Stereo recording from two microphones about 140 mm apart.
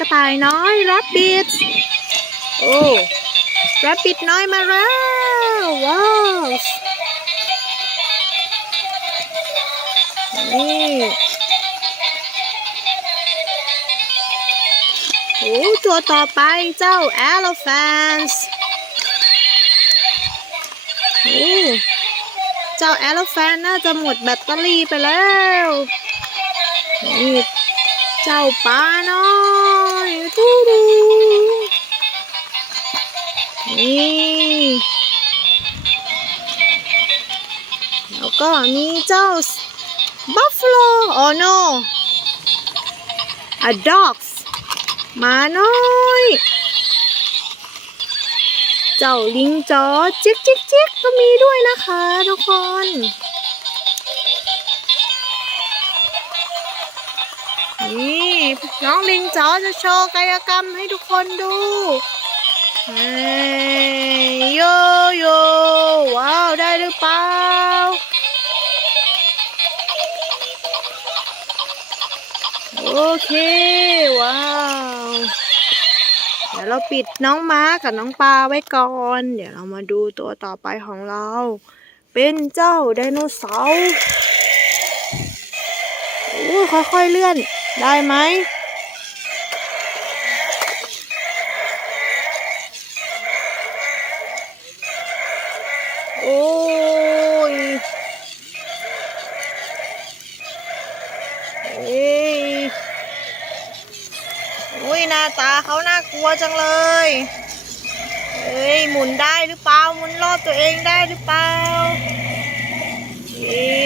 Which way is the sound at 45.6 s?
15° left (ahead or behind).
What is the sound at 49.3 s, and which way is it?
Speech, 5° left (ahead or behind).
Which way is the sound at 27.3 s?
20° left (ahead or behind).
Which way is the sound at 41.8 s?
30° left (ahead or behind).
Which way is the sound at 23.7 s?
25° right (ahead or behind).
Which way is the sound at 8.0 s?
5° left (ahead or behind).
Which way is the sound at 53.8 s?
55° left (ahead or behind).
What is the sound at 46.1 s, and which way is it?
Neigh, 20° left (ahead or behind).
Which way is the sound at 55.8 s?
20° right (ahead or behind).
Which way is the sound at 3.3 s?
10° left (ahead or behind).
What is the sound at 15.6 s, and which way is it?
Speech, 15° left (ahead or behind).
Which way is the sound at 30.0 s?
15° left (ahead or behind).